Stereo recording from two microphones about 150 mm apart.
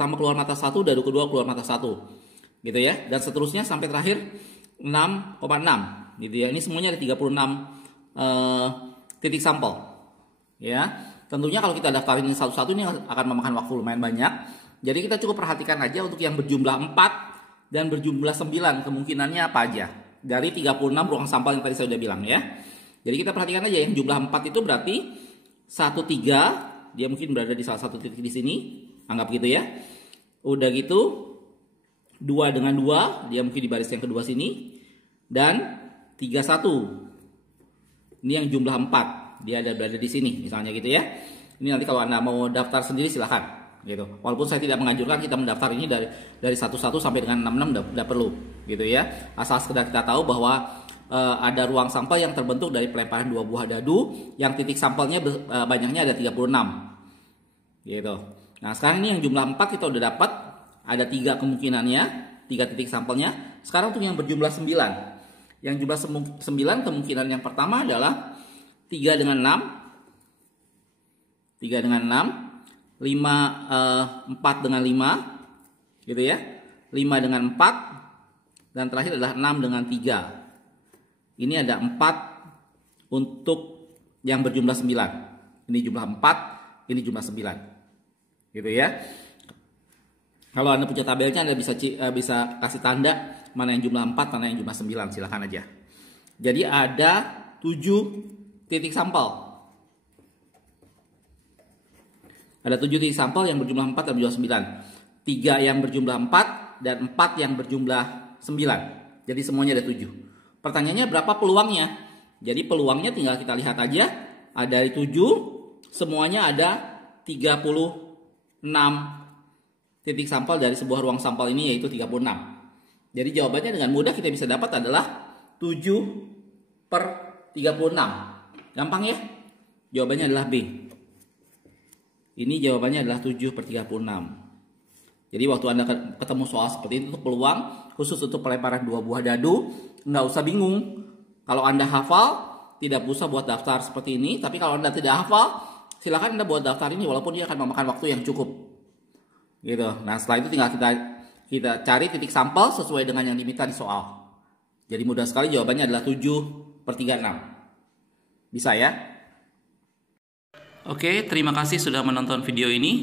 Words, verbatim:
pertama keluar mata satu, dadu kedua keluar mata satu, gitu ya. Dan seterusnya sampai terakhir enam koma enam, gitu ya. Ini semuanya ada tiga puluh enam uh, titik sampel, ya. Tentunya kalau kita daftarin ini satu-satu ini akan memakan waktu lumayan banyak. Jadi kita cukup perhatikan aja untuk yang berjumlah empat dan berjumlah sembilan kemungkinannya apa aja dari tiga puluh enam ruang sampel yang tadi saya sudah bilang, ya. Jadi kita perhatikan aja yang jumlah empat itu berarti satu tiga, dia mungkin berada di salah satu titik di sini, anggap gitu ya. Udah gitu dua dengan dua, dia mungkin di baris yang kedua sini. Dan tiga satu, ini yang jumlah empat, dia ada berada di sini misalnya gitu ya. Ini nanti kalau Anda mau daftar sendiri silahkan gitu. Walaupun saya tidak menganjurkan kita mendaftar ini dari dari satu satu sampai dengan enam enam, tidak perlu gitu ya. Asal sekedar kita tahu bahwa uh, ada ruang sampel yang terbentuk dari pelemparan dua buah dadu yang titik sampelnya uh, banyaknya ada tiga puluh enam gitu. Nah sekarang ini yang jumlah empat kita udah dapat, ada tiga kemungkinannya, tiga titik sampelnya. Sekarang untuk yang berjumlah sembilan, yang jumlah sembilan kemungkinan yang pertama adalah tiga dengan enam, tiga dengan enam, lima, uh, empat dengan lima, gitu ya, lima dengan empat, dan terakhir adalah enam dengan tiga. Ini ada empat untuk yang berjumlah sembilan. Ini jumlah empat, ini jumlah sembilan. Gitu ya. Kalau Anda punya tabelnya, Anda bisa uh, bisa kasih tanda mana yang jumlah empat, mana yang jumlah sembilan, silahkan aja. Jadi ada tujuh titik sampel. Ada tujuh titik sampel yang berjumlah empat dan berjumlah sembilan. tiga yang berjumlah empat dan empat yang berjumlah sembilan. Jadi semuanya ada tujuh. Pertanyaannya berapa peluangnya? Jadi peluangnya tinggal kita lihat aja. Ada dari tujuh, semuanya ada tiga puluh enam titik sampel dari sebuah ruang sampel ini, yaitu tiga puluh enam. Jadi jawabannya dengan mudah kita bisa dapat adalah tujuh per tiga puluh enam. Gampang ya? Jawabannya adalah B. Ini jawabannya adalah tujuh per tiga puluh enam. Jadi waktu Anda ketemu soal seperti itu, untuk peluang khusus untuk pelemparan dua buah dadu, nggak usah bingung. Kalau Anda hafal, tidak usah buat daftar seperti ini. Tapi kalau Anda tidak hafal, silakan Anda buat daftar ini, walaupun dia akan memakan waktu yang cukup. Gitu. Nah setelah itu tinggal kita kita cari titik sampel sesuai dengan yang diminta di soal. Jadi mudah sekali, jawabannya adalah tujuh per tiga puluh enam. Bisa ya? Oke, terima kasih sudah menonton video ini.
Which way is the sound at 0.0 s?
50° left (ahead or behind).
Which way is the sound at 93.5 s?
40° left (ahead or behind).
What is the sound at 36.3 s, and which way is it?
Speech, 45° left (ahead or behind).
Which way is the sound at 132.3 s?
45° left (ahead or behind).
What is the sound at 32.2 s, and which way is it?
Speech, 40° left (ahead or behind).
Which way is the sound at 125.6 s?
25° left (ahead or behind).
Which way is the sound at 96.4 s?
30° left (ahead or behind).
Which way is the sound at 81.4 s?
35° left (ahead or behind).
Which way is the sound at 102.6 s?
40° left (ahead or behind).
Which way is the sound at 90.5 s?
35° left (ahead or behind).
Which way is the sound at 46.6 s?
40° left (ahead or behind).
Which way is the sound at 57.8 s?
30° left (ahead or behind).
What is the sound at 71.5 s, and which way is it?
A man's voice, 30° left (ahead or behind).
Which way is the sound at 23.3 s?
40° left (ahead or behind).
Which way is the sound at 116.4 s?
45° left (ahead or behind).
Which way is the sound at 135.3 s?
50° left (ahead or behind).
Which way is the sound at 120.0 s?
45° left (ahead or behind).